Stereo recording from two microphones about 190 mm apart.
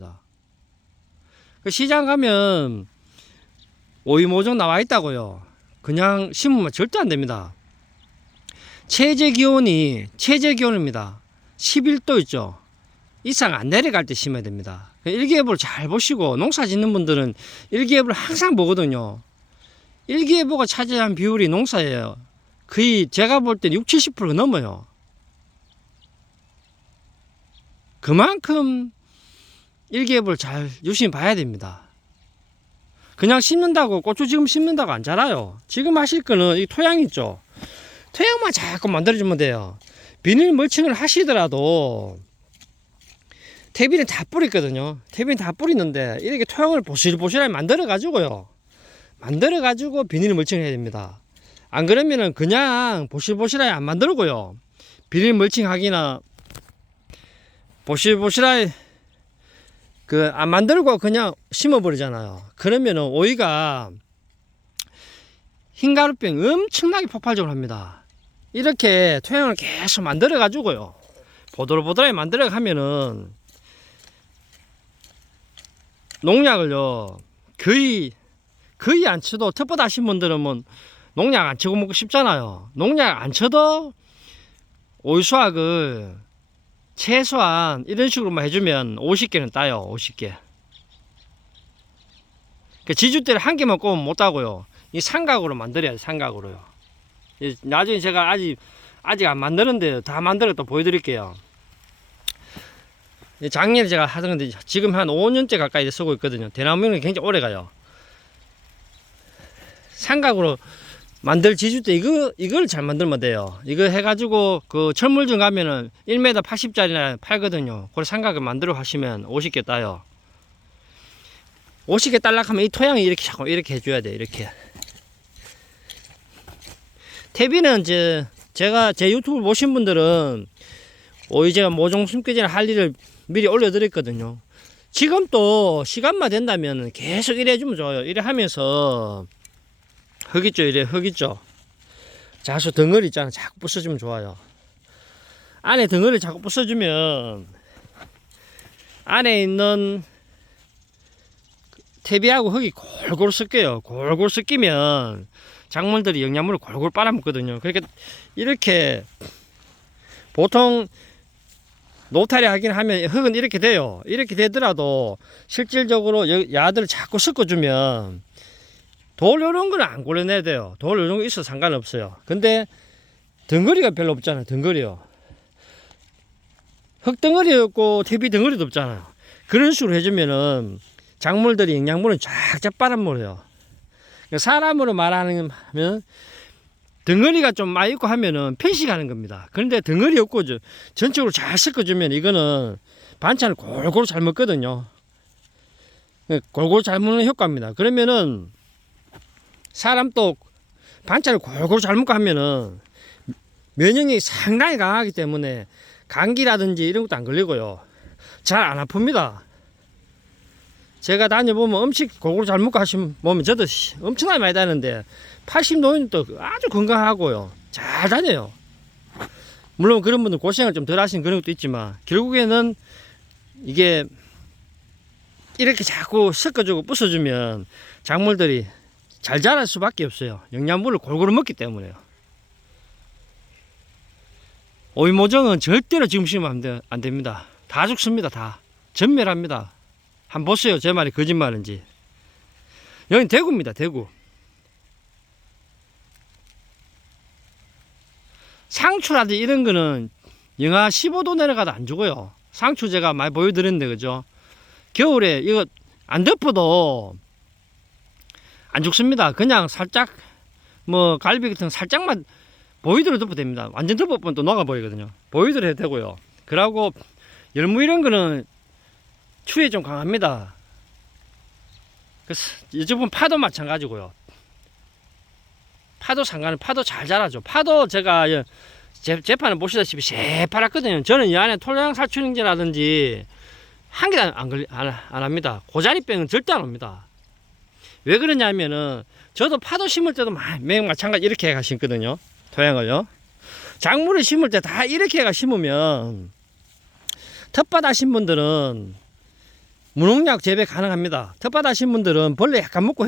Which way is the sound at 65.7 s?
5° right (ahead or behind).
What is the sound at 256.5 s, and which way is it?
Speech, 5° right (ahead or behind).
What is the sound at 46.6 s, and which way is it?
Speech, 10° right (ahead or behind).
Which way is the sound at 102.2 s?
5° left (ahead or behind).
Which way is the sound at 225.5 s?
15° right (ahead or behind).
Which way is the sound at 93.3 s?
5° right (ahead or behind).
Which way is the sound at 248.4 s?
Centre (ahead or behind).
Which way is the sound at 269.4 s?
10° right (ahead or behind).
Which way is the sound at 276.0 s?
Centre (ahead or behind).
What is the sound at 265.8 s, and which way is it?
Speech, centre (ahead or behind).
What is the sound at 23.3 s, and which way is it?
Speech, centre (ahead or behind).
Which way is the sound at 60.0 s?
15° right (ahead or behind).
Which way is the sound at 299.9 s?
15° right (ahead or behind).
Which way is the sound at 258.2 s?
5° right (ahead or behind).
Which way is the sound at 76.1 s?
10° right (ahead or behind).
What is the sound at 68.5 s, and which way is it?
Speech, 20° right (ahead or behind).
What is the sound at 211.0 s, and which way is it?
Speech, 20° right (ahead or behind).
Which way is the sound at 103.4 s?
Centre (ahead or behind).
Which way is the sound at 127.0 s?
Centre (ahead or behind).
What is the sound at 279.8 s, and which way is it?
Speech, 5° left (ahead or behind).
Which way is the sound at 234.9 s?
Centre (ahead or behind).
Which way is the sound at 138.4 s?
20° right (ahead or behind).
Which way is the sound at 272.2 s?
5° right (ahead or behind).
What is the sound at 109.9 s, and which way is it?
Speech, 5° right (ahead or behind).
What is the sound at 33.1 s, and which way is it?
Speech, 5° right (ahead or behind).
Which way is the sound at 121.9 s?
Centre (ahead or behind).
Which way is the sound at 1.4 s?
Centre (ahead or behind).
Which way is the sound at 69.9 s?
5° right (ahead or behind).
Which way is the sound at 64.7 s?
Centre (ahead or behind).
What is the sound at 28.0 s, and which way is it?
Speech, centre (ahead or behind).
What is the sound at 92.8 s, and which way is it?
Speech, 5° right (ahead or behind).